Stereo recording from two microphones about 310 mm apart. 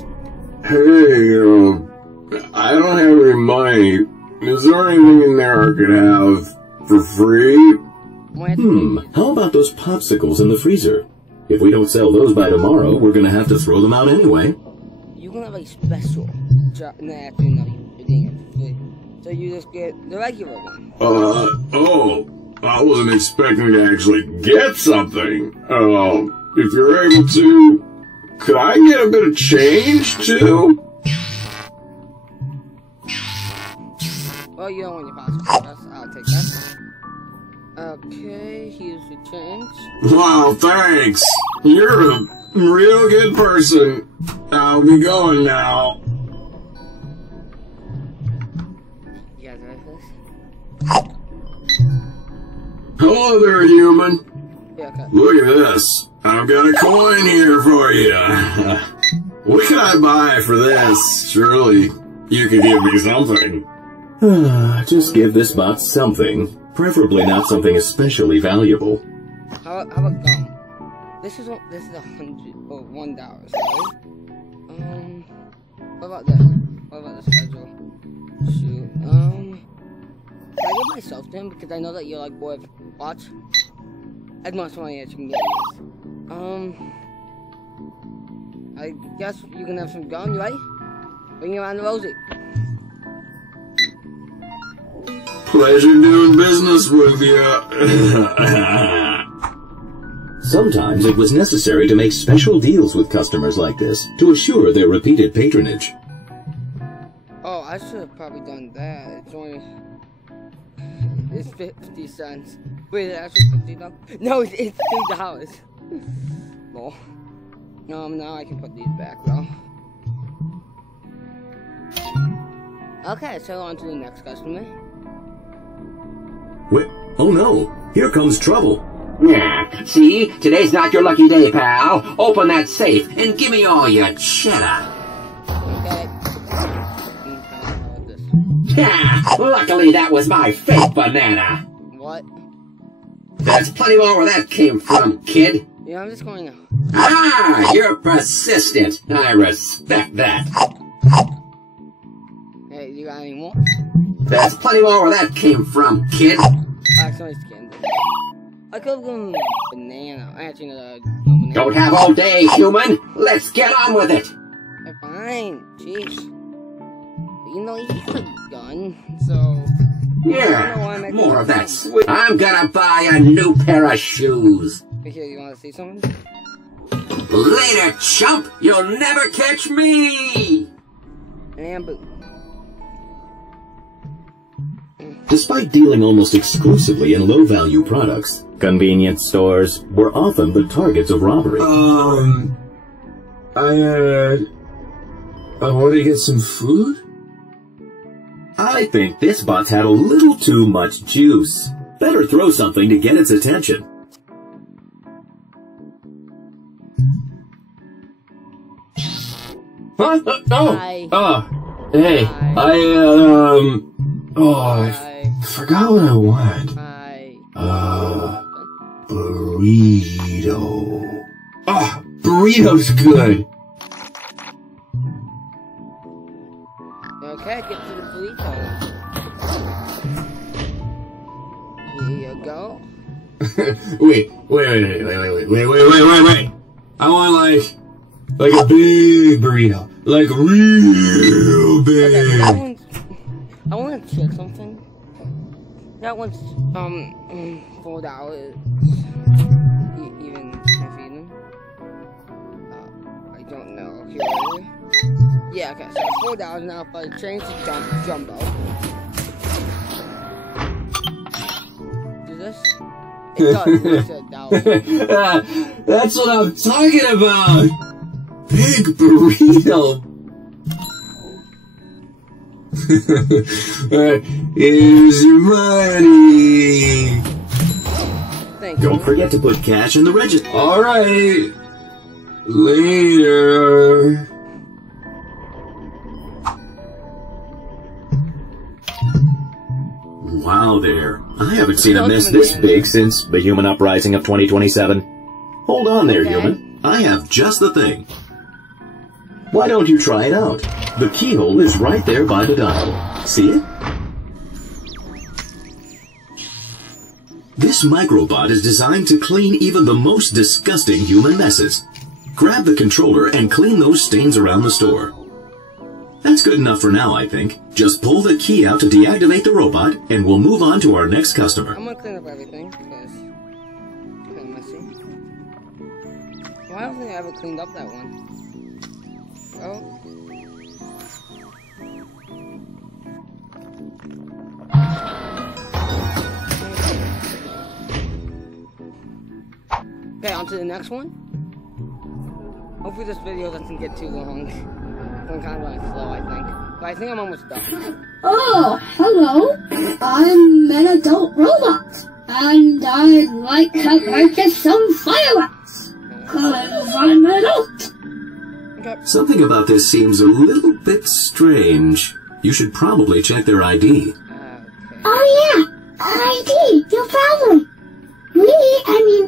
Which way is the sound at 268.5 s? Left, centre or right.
Right.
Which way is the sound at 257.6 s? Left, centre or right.
Right.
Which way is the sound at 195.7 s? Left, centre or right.
Centre.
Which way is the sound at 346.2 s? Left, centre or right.
Centre.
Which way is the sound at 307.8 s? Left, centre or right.
Right.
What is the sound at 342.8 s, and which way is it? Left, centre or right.
Speech, centre.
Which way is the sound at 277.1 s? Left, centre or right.
Right.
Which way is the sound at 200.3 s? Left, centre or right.
Centre.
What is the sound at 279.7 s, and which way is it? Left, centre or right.
Speech, right.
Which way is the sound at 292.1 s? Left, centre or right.
Right.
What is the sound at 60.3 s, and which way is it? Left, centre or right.
Speech, right.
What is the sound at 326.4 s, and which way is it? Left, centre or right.
Music, centre.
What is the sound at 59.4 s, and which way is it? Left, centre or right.
Speech, right.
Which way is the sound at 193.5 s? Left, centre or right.
Centre.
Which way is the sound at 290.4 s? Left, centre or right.
Right.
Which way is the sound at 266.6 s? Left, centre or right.
Right.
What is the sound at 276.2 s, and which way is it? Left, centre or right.
Speech, right.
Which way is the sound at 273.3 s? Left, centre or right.
Left.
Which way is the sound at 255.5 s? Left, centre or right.
Centre.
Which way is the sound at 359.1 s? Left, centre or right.
Right.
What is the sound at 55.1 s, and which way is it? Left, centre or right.
Speech, right.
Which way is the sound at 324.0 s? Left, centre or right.
Right.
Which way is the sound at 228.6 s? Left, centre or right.
Centre.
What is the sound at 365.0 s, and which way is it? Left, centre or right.
A child's voice, centre.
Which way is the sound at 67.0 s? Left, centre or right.
Right.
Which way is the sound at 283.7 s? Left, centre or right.
Right.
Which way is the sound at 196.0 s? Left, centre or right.
Centre.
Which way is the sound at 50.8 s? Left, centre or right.
Centre.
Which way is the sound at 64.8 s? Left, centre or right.
Centre.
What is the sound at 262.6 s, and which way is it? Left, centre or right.
Music, centre.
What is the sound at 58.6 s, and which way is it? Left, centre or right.
Speech, right.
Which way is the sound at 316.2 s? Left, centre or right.
Right.